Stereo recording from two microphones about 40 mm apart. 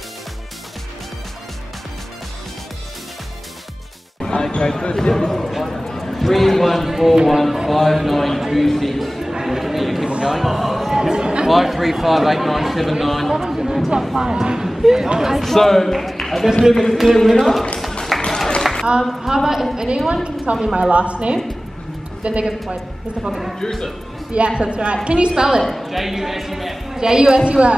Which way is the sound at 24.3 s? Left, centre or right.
Right.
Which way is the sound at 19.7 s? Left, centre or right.
Right.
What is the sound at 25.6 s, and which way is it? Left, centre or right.
Speech, centre.